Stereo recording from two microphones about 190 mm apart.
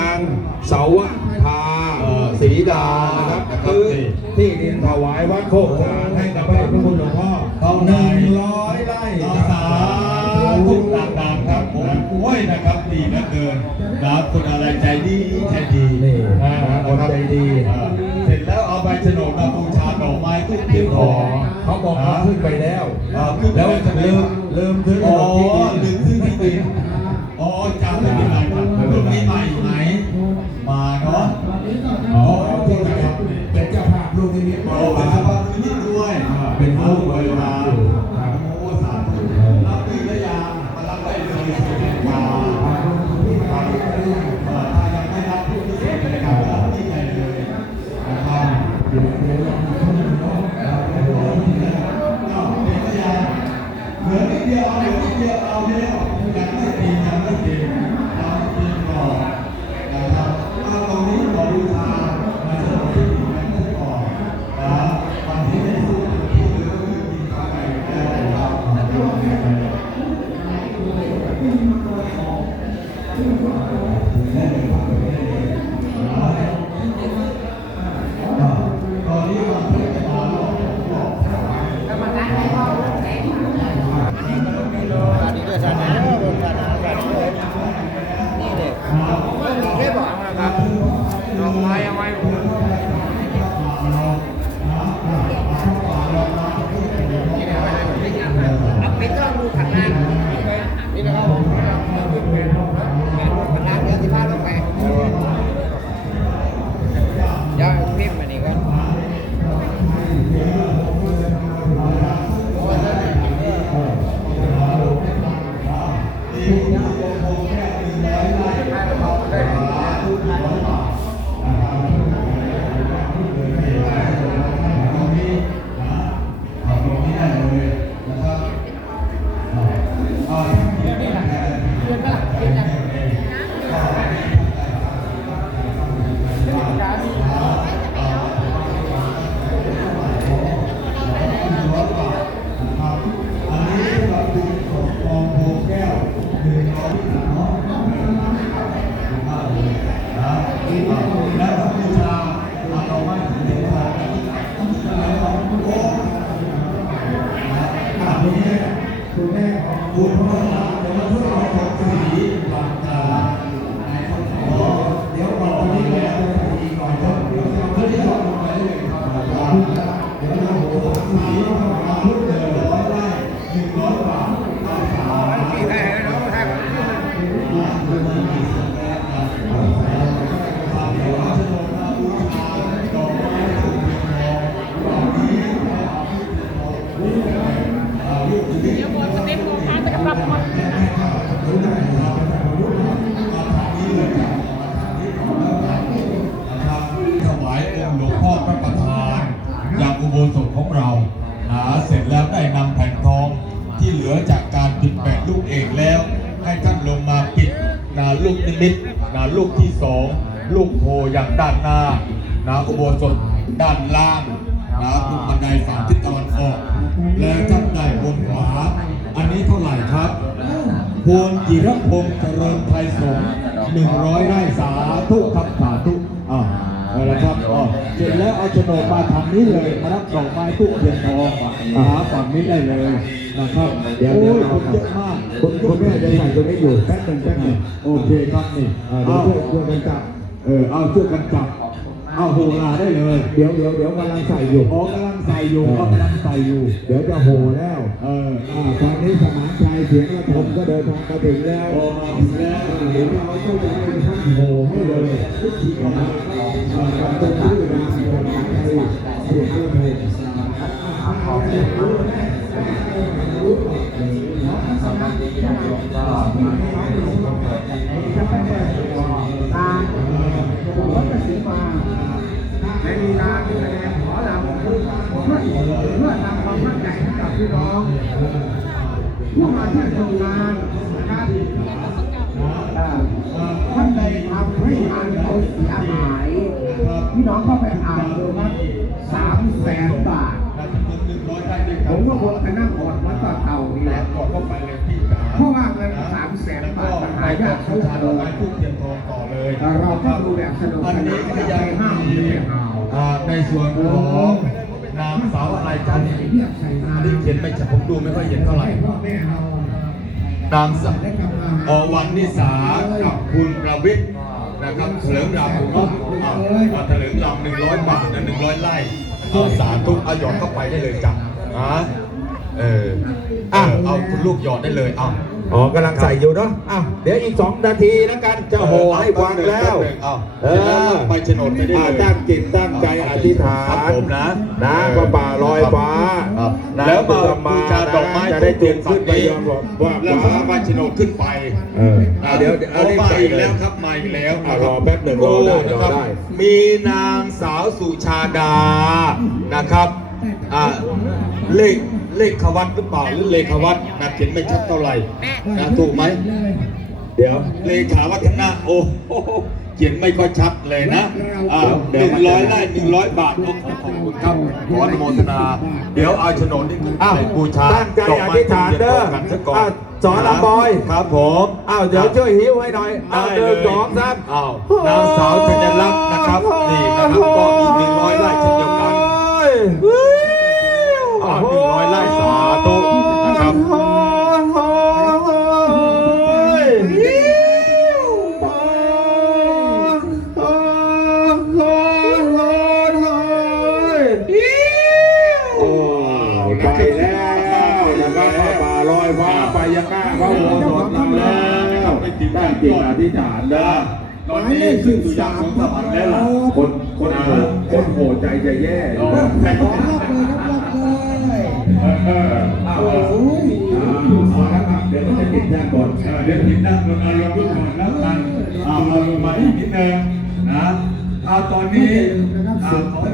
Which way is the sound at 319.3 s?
30° left (ahead or behind).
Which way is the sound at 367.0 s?
20° left (ahead or behind).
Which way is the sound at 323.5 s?
Centre (ahead or behind).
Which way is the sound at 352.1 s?
15° right (ahead or behind).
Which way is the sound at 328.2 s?
25° right (ahead or behind).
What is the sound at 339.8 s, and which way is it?
A man's voice, 40° right (ahead or behind).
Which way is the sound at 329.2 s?
20° right (ahead or behind).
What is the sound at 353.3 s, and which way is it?
A man's voice, 40° right (ahead or behind).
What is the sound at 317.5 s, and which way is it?
Speech, 65° left (ahead or behind).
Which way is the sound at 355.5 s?
45° right (ahead or behind).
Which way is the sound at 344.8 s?
35° right (ahead or behind).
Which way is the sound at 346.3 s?
15° right (ahead or behind).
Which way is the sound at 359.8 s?
45° right (ahead or behind).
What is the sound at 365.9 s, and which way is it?
Speech, 10° left (ahead or behind).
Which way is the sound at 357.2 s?
45° right (ahead or behind).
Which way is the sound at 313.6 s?
60° left (ahead or behind).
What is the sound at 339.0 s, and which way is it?
A man's voice, 25° right (ahead or behind).